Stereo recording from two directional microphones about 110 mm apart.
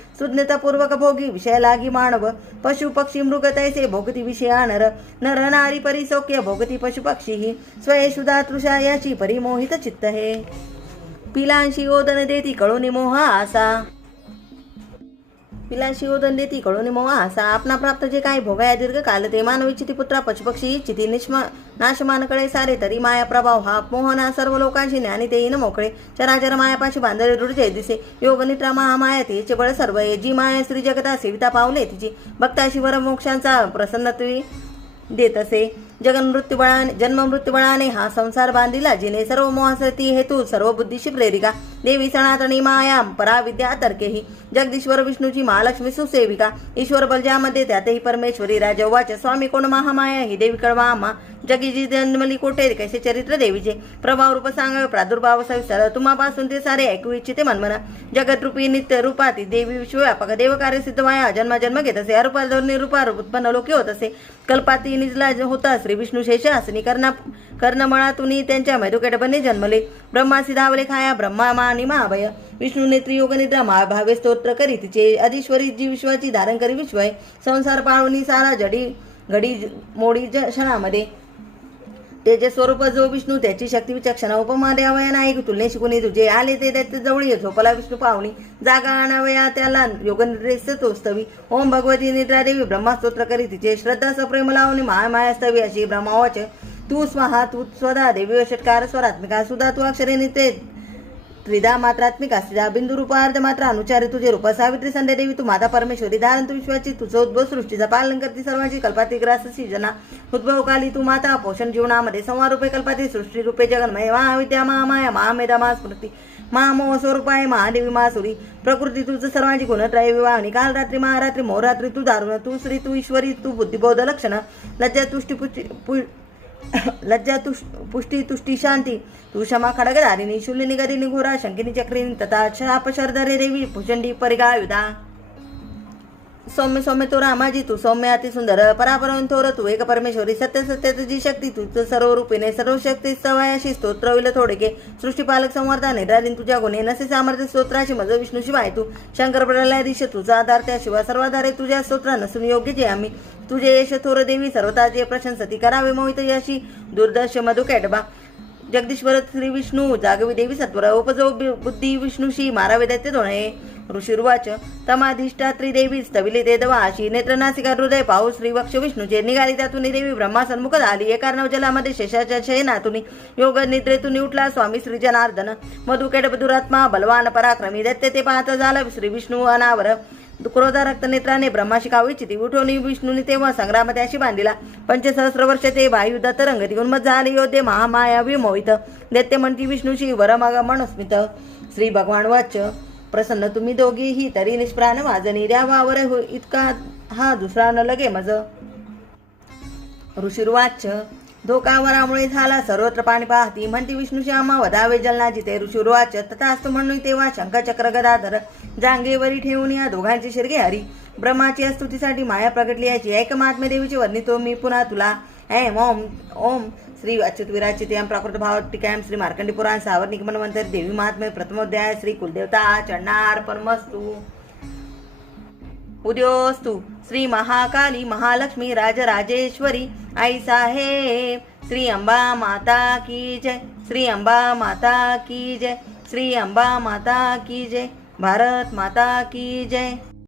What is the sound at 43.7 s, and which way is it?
A woman's voice, 25° left (ahead or behind).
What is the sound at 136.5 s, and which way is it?
Speech, 30° left (ahead or behind).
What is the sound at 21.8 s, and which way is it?
A woman's voice, 30° left (ahead or behind).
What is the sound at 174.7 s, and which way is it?
Speech, 5° left (ahead or behind).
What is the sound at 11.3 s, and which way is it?
A woman's voice, 25° left (ahead or behind).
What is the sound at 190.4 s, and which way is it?
A man's voice, 20° right (ahead or behind).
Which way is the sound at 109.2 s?
20° right (ahead or behind).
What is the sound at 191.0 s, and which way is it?
Speech, 45° right (ahead or behind).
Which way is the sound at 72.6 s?
60° right (ahead or behind).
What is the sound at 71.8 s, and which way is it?
Speech, 20° right (ahead or behind).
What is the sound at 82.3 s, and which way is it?
Speech, 35° right (ahead or behind).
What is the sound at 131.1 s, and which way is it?
Speech, 20° right (ahead or behind).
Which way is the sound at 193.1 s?
35° right (ahead or behind).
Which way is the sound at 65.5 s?
10° left (ahead or behind).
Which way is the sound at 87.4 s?
30° right (ahead or behind).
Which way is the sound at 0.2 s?
25° right (ahead or behind).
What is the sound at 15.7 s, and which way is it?
A woman's voice, 30° left (ahead or behind).